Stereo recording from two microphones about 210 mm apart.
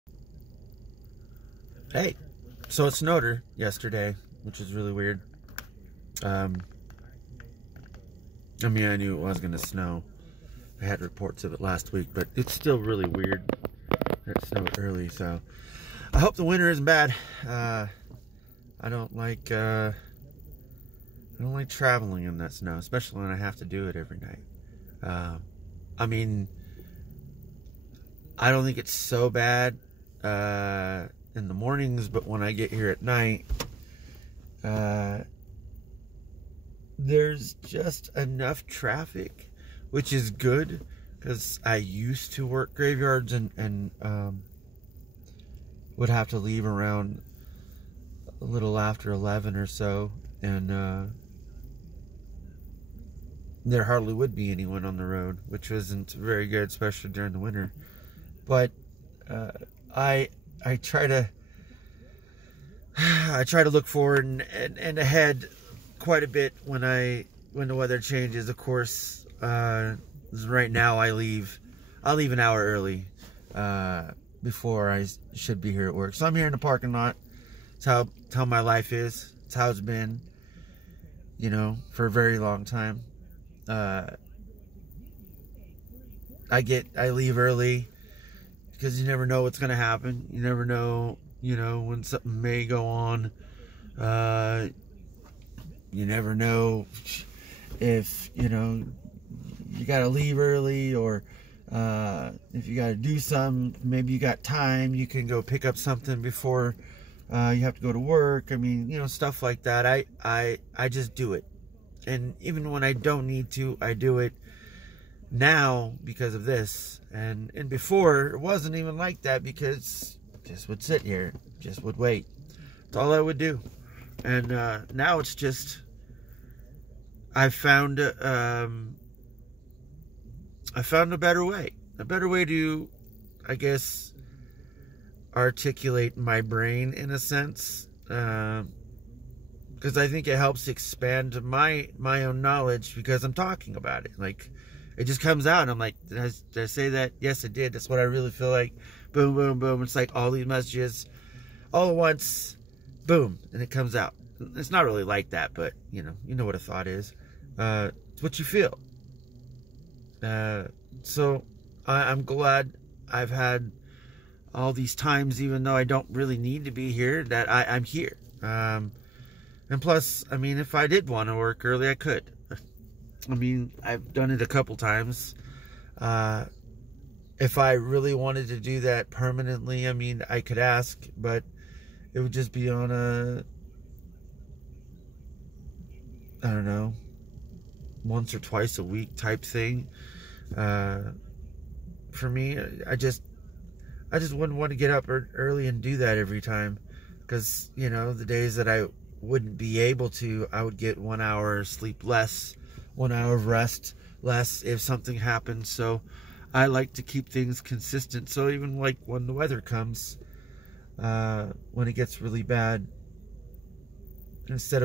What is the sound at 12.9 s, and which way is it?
Speech, centre (ahead or behind).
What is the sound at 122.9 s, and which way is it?
Speech, 10° right (ahead or behind).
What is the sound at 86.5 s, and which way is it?
Speech, 15° right (ahead or behind).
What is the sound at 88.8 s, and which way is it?
Speech, 20° right (ahead or behind).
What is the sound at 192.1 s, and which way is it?
Speech, 10° right (ahead or behind).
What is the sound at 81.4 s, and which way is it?
Speech, 20° right (ahead or behind).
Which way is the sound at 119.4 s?
20° right (ahead or behind).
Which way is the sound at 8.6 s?
20° right (ahead or behind).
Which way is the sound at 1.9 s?
25° right (ahead or behind).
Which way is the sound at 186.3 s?
15° right (ahead or behind).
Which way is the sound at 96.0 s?
20° right (ahead or behind).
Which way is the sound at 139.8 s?
5° right (ahead or behind).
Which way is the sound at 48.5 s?
20° right (ahead or behind).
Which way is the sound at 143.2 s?
10° right (ahead or behind).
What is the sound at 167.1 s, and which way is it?
Speech, 5° right (ahead or behind).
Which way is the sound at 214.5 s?
15° right (ahead or behind).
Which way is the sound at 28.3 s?
10° right (ahead or behind).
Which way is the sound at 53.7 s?
20° right (ahead or behind).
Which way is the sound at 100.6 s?
35° right (ahead or behind).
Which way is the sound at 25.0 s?
10° right (ahead or behind).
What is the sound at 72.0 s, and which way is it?
Speech, 10° right (ahead or behind).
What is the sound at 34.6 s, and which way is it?
Speech, 20° right (ahead or behind).